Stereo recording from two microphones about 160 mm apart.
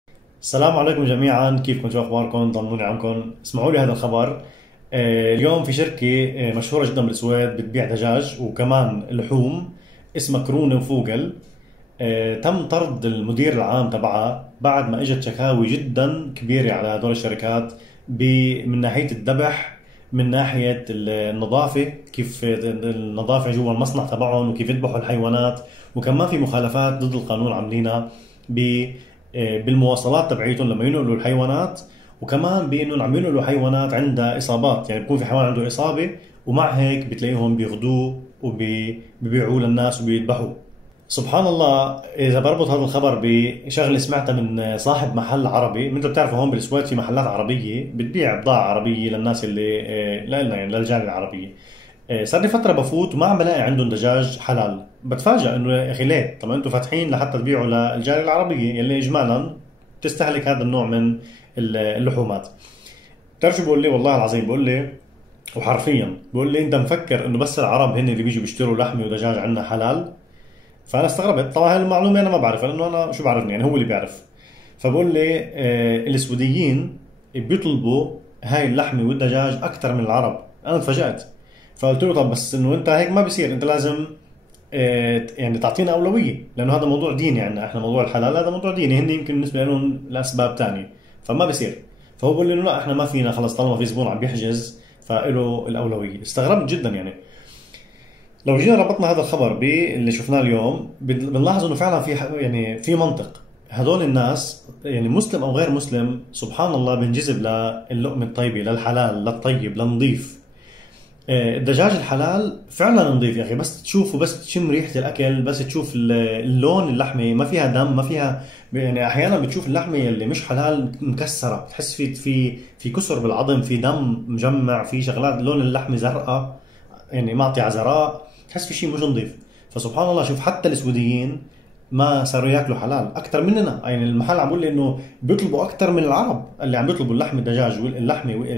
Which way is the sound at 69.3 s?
25° right (ahead or behind).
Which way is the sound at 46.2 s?
25° right (ahead or behind).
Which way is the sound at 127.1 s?
20° right (ahead or behind).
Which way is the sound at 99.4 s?
10° right (ahead or behind).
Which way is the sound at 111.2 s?
25° right (ahead or behind).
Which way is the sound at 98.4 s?
25° right (ahead or behind).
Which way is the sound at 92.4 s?
25° right (ahead or behind).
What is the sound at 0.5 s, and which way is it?
Speech, 25° right (ahead or behind).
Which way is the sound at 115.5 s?
25° right (ahead or behind).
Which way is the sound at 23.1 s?
30° right (ahead or behind).